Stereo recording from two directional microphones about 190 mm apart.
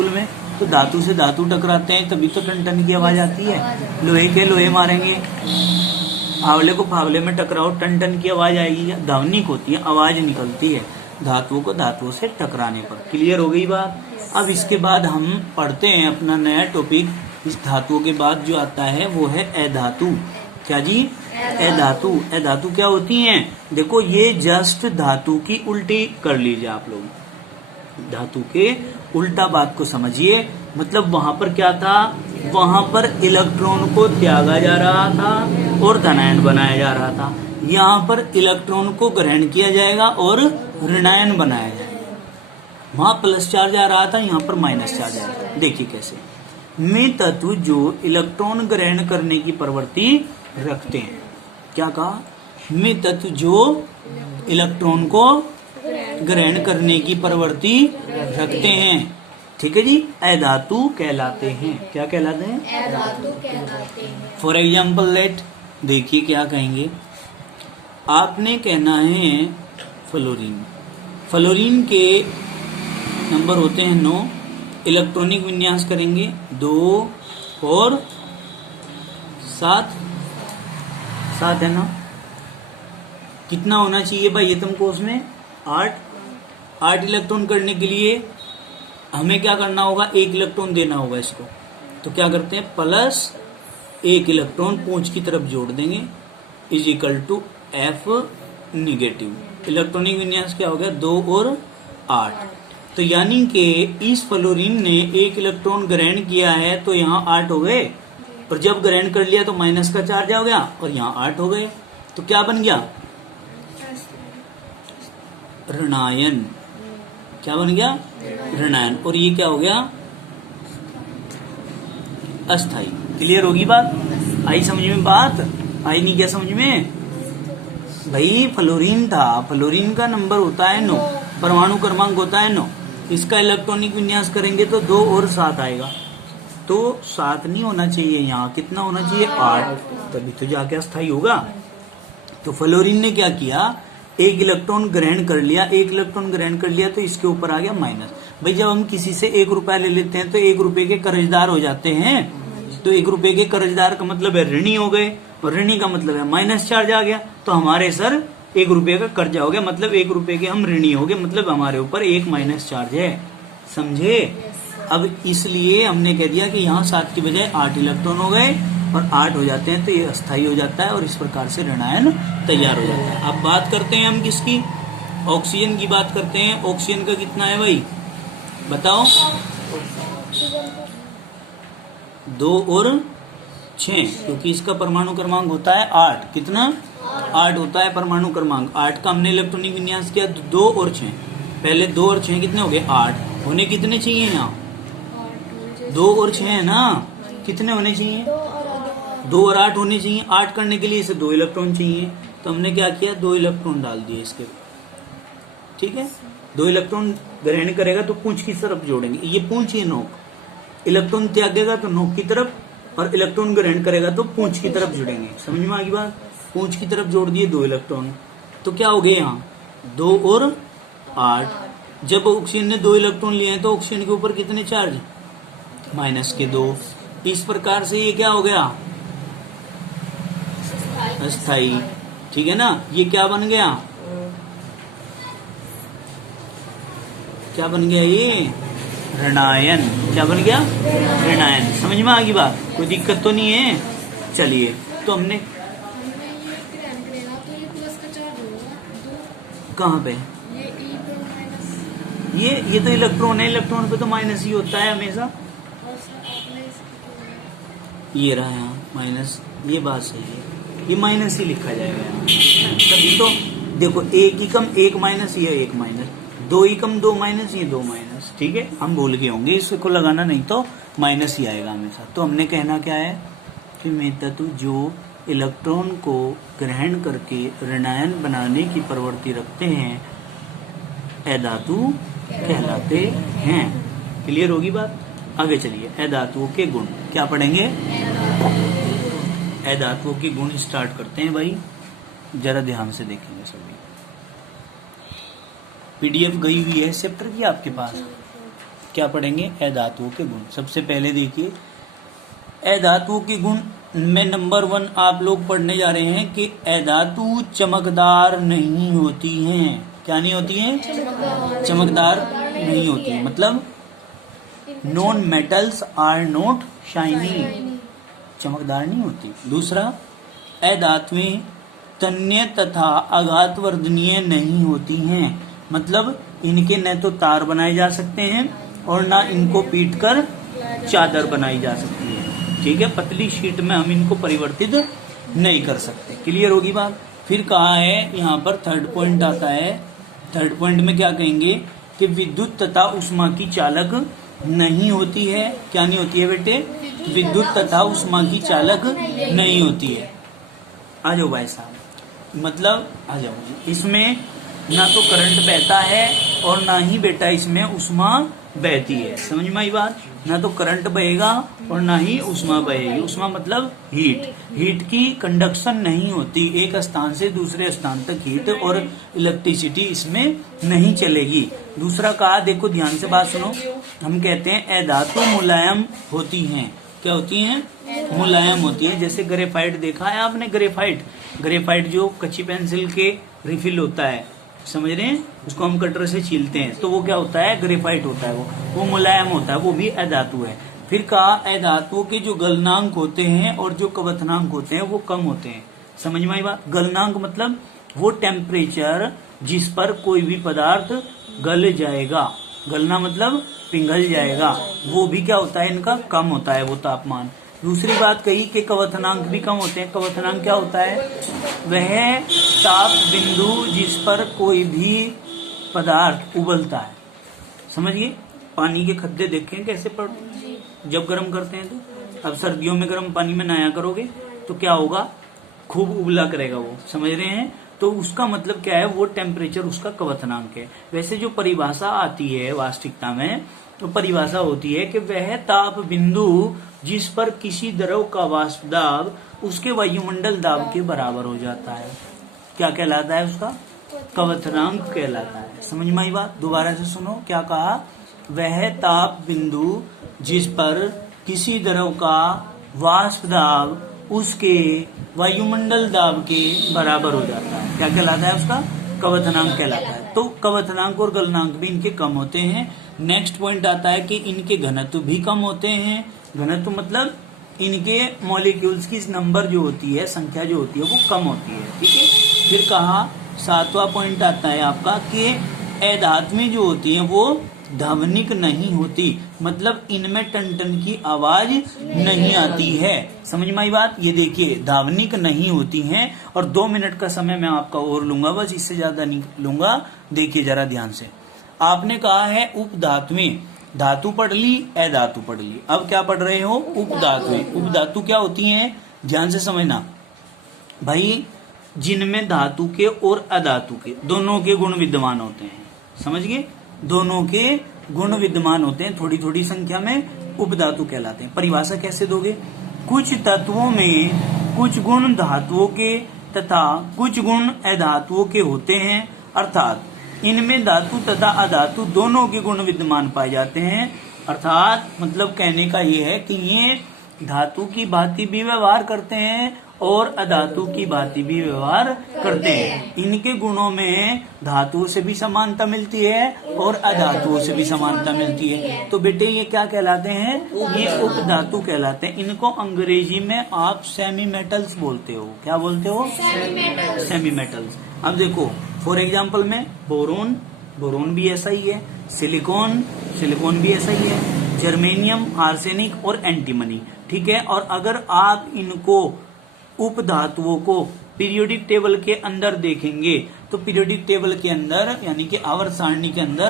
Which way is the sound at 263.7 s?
15° right (ahead or behind).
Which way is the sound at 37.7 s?
20° right (ahead or behind).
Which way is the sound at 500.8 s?
20° right (ahead or behind).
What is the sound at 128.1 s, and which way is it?
A woman's voice, 15° right (ahead or behind).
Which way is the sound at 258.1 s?
25° right (ahead or behind).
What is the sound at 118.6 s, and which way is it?
A woman's voice, 25° right (ahead or behind).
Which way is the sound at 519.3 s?
15° right (ahead or behind).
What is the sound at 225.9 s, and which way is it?
Speech, 25° right (ahead or behind).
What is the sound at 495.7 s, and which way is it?
A man's voice, 15° right (ahead or behind).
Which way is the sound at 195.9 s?
25° right (ahead or behind).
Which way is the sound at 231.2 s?
20° right (ahead or behind).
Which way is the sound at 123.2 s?
10° right (ahead or behind).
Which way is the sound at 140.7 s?
5° right (ahead or behind).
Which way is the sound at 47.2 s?
15° right (ahead or behind).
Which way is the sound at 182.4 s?
25° right (ahead or behind).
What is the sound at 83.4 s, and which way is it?
A man's voice, 20° right (ahead or behind).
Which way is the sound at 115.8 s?
25° right (ahead or behind).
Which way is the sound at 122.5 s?
25° right (ahead or behind).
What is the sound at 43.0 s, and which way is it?
Speech, 25° right (ahead or behind).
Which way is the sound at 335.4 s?
20° right (ahead or behind).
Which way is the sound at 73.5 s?
25° right (ahead or behind).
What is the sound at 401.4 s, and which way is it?
Speech, 10° right (ahead or behind).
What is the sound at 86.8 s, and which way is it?
A man's voice, 25° right (ahead or behind).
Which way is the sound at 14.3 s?
15° right (ahead or behind).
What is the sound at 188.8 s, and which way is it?
Speech, 25° right (ahead or behind).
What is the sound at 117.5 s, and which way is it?
Speech, 25° right (ahead or behind).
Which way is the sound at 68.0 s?
25° right (ahead or behind).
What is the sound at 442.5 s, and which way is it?
Speech, 10° right (ahead or behind).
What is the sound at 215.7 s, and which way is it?
A man's voice, 15° right (ahead or behind).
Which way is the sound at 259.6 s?
20° right (ahead or behind).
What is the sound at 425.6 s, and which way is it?
Speech, 5° right (ahead or behind).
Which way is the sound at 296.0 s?
25° right (ahead or behind).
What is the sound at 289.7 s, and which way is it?
Speech, 10° right (ahead or behind).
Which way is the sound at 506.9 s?
15° right (ahead or behind).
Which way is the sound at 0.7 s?
15° right (ahead or behind).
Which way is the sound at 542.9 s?
10° right (ahead or behind).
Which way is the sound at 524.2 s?
5° right (ahead or behind).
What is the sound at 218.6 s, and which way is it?
Speech, 25° right (ahead or behind).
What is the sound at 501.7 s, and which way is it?
Speech, centre (ahead or behind).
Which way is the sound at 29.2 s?
10° right (ahead or behind).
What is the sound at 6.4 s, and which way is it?
A man's voice, 15° right (ahead or behind).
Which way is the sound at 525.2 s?
15° right (ahead or behind).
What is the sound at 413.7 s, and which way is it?
Speech, 15° right (ahead or behind).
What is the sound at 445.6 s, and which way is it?
Speech, 15° right (ahead or behind).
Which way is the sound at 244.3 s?
15° right (ahead or behind).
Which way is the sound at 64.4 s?
25° right (ahead or behind).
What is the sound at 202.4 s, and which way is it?
Speech, 25° right (ahead or behind).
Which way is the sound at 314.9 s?
10° right (ahead or behind).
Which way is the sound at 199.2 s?
20° right (ahead or behind).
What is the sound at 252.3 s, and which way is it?
Speech, 15° right (ahead or behind).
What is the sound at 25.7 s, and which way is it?
Speech, centre (ahead or behind).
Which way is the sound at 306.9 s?
25° right (ahead or behind).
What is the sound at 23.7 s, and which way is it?
Speech, 15° right (ahead or behind).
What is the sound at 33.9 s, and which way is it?
Speech, centre (ahead or behind).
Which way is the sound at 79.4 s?
25° right (ahead or behind).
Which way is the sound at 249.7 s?
15° right (ahead or behind).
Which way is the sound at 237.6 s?
25° right (ahead or behind).